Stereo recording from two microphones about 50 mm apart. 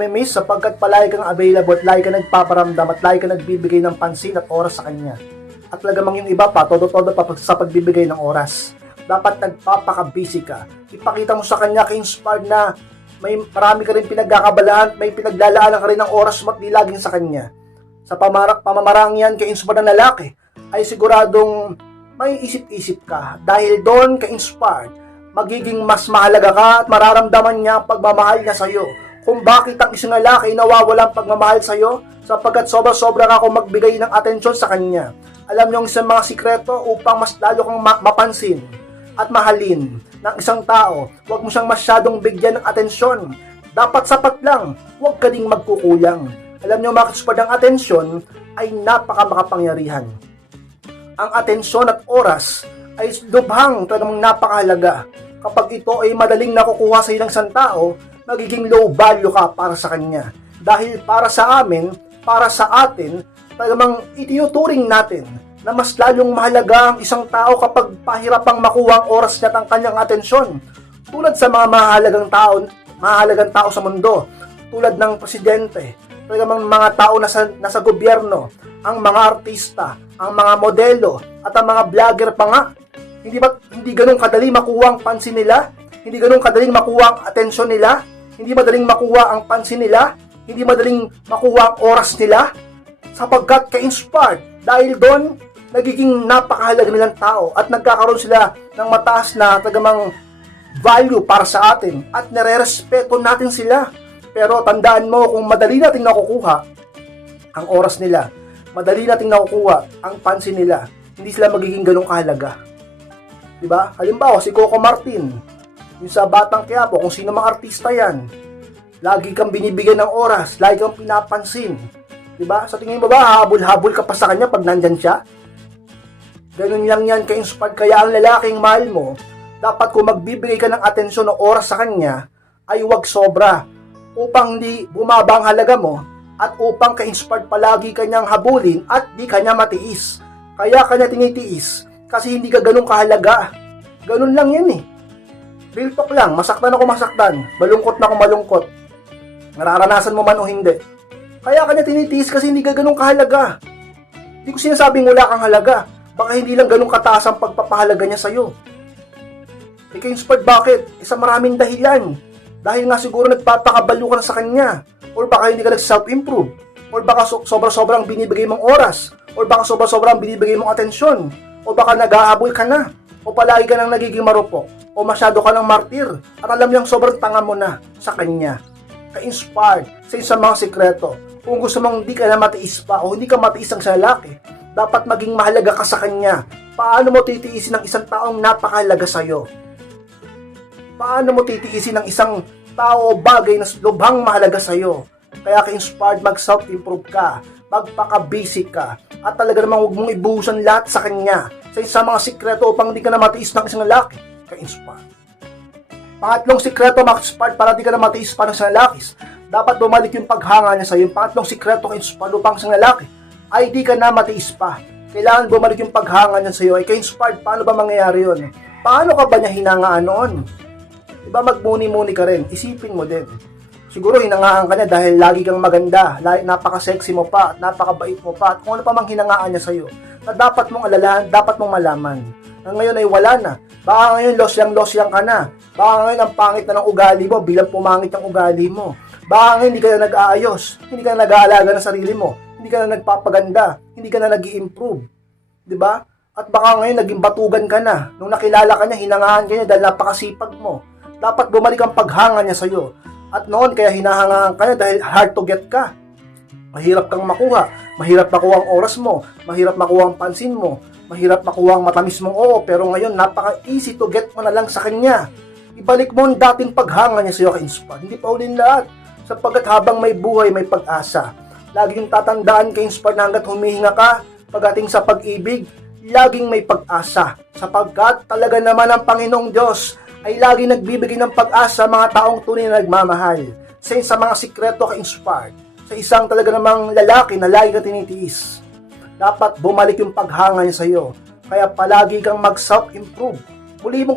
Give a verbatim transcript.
miss sapagkat palagi kang available at lagi kang nagpaparamdam at lagi kang nagbibigay ng pansin at oras sa kanya. At talagang yung iba pa, todo-todo pa sa pagbibigay ng oras. Dapat nagpapaka-busy ka. Ipakita mo sa kanya ka-inspired na may marami ka rin pinagkakabalaan, may pinaglalaanan ka rin ng oras mo at di laging sa kanya. Sa pamamarang yan, ka-inspired ng lalaki, ay siguradong may isip-isip ka. Dahil doon, ka-inspired, magiging mas mahalaga ka at mararamdaman niya ang pagmamahal niya sa'yo. Kung bakit ang isang lalaki nawawalan pagmamahal sa'yo, sapagkat sobra-sobra ka kung magbigay ng atensyon sa kanya. Alam niyo ang isang mga sikreto upang mas lalo kang ma- mapansin at mahalin ng isang tao. Huwag mo siyang masyadong bigyan ng atensyon. Dapat sapat lang, huwag ka ding magkukulang. Alam niyo mga ka-inspired, ang atensyon ay napaka-makapangyarihan. Ang atensyon at oras ay lubhang talagang napakahalaga. Kapag ito ay madaling nakukuha sa ilang isang tao, magiging low value ka para sa kanya. Dahil para sa amin, para sa atin, talagang itinuturing natin na mas lalong mahalaga ang isang tao kapag pahirapang makuha ang oras niya at ang kanyang atensyon. Tulad sa mga mahalagang tao, mahalagang tao sa mundo, tulad ng presidente, talagang mga tao nasa, nasa gobyerno, ang mga artista, ang mga modelo, at ang mga vlogger pa nga. Hindi ba hindi ganun kadali makuha ang pansin nila? Hindi ganun kadaling makuha ang atensyon nila? Hindi madaling makuha ang pansin nila? Hindi madaling makuha ang oras nila? Sapagkat ka-inspired, dahil doon, nagiging napakahalaga nilang tao at nagkakaroon sila ng mataas na tagamang value para sa atin at nare-respeto natin sila. Pero tandaan mo, kung madali nating nakukuha ang oras nila, madali nating nakukuha ang pansin nila, hindi sila magiging ganong kahalaga. Diba? Halimbawa, si Coco Martin, yung sa Batang Quiapo, kung sino mga artista yan, lagi kang binibigyan ng oras, lagi kang pinapansin. Diba? Sa tingin mo ba, habol-habol ka pa sa kanya pag nandyan siya? Ganun lang yan ka-inspired. Kaya ang lalaking mahal mo, dapat kung magbibigay ka ng atensyon o oras sa kanya, ay huwag sobra, upang di bumaba ang halaga mo, at upang ka-inspired palagi kanyang habulin at di kanya matiis. Kaya kanya tinitiis, kasi hindi ka ganun kahalaga. Ganun lang yan eh. Real talk lang, masaktan ako masaktan, malungkot na ako malungkot. Nararanasan mo man o hindi. Kaya kanya tinitiis kasi hindi ka ganun kahalaga. Hindi ko sinasabing wala kang halaga. Baka hindi lang ganun kataas ang pagpapahalaga niya sa'yo. Ika-inspired bakit? Isa maraming dahilan. Dahil nga siguro nagpapakabalo ka na sa kanya. Or baka hindi ka nag-self-improve. Or baka so- sobra-sobrang binibigay mong oras. Or baka sobra-sobrang binibigay mong atensyon. O baka nag-ahabol ka na. O palagi ka nang nagiging marupok. O masyado ka ng martir. At alam niyang sobrang tanga mo na sa kanya. Ka-inspired sa isang mga sikreto. Kung gusto mong hindi ka na matiis pa o hindi ka matiis ang sa lalaki, dapat maging mahalaga ka sa kanya. Paano mo titiisin ng isang taong napakahalaga sa'yo? Paano mo titiisin ng isang tao o bagay na lubhang mahalaga sa'yo? Kaya ka-inspired, mag-self-improve ka, magpaka-basic ka, at talaga namang huwag mong ibuhusan lahat sa kanya sa isang mga sikreto upang hindi ka na matiis ng isang lalaki. Ka-inspired. Pangatlong sikreto, ka-inspired, para di ka na matiis pa ng isang lalaki, dapat bumalik yung paghanga niya sa'yo. Yung pangatlong sikreto, ka-inspired, upang isang lalaki ay di ka na matiis pa. Kailangan bumalik yung paghanga niya sa'yo. Ay ka-inspired, paano ba mangyayari yun? Paano ka ba niya hinangaan noon? Diba magmuni-muni ka rin? Isipin mo din. Siguro hinangaan ka niya dahil lagi kang maganda, napaka-sexy mo pa, napaka-bait mo pa, at kung ano pa mang hinangaan niya sa'yo, na dapat mong alalahan, dapat mong malaman. Na ngayon ay wala na. Baka ngayon losyang-losyang ka na. Baka ngayon ang pangit na ng ugali mo bilang pumangit ang ugali mo. Baka ngayon hindi ka na nag-aayos, hindi ka na nag-aalaga ng sarili mo, hindi ka na nagpapaganda, hindi ka na nag-i-improve. Diba? At baka ngayon naging batugan ka na. Nung nakilala ka niya, hinangaan ka niya dahil napakasipag mo. Dapat bumalik ang paghanga niya sa'yo. At noon, kaya hinahangaan ka niya dahil hard to get ka. Mahirap kang makuha. Mahirap makuha ang oras mo. Mahirap makuha ang pansin mo. Mahirap makuha ang matamis mong oo. Pero ngayon, napaka-easy to get mo na lang sa kanya. Ibalik mo ang dating paghanga niya sa'yo, ka-inspired. Hindi pa ulin lahat. Sapagkat habang may buhay, may pag-asa. Lagi yung tatandaan, ka-inspired, na hanggat humihinga ka, pagdating sa pag-ibig, laging may pag-asa. Sapagkat talaga naman ang Panginoong Diyos ay lagi nagbibigay ng pag-asa mga taong tunay na nagmamahal. Sa sa mga sikreto, ka-inspired, sa isang talaga namang lalaki na lagi ka tinitiis, dapat bumalik yung paghanga niya sa iyo. Kaya palagi kang mag-self-improve. Muli mong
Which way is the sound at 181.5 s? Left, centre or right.
Left.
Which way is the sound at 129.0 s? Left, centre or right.
Left.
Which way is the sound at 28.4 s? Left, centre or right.
Left.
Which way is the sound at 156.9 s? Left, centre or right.
Left.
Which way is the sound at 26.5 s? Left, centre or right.
Left.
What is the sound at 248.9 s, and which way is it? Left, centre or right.
Speech, left.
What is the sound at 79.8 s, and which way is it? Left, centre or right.
Speech, left.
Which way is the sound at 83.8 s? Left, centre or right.
Left.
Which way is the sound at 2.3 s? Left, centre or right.
Left.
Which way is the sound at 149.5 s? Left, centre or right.
Left.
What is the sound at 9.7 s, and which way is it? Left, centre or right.
Speech, left.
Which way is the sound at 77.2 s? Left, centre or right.
Left.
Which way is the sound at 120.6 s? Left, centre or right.
Left.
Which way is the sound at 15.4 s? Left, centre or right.
Left.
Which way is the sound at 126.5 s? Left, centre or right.
Left.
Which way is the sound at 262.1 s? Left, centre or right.
Left.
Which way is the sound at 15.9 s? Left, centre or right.
Left.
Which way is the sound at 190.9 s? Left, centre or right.
Left.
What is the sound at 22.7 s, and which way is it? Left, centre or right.
Speech, left.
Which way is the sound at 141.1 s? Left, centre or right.
Left.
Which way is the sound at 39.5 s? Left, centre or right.
Left.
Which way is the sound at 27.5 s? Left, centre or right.
Left.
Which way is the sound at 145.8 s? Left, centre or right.
Left.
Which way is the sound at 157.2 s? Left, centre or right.
Left.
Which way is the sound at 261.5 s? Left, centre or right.
Left.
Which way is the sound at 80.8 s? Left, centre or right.
Left.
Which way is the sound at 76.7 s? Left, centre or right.
Centre.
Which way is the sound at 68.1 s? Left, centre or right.
Left.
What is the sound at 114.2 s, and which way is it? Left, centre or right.
Speech, left.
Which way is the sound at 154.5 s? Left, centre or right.
Left.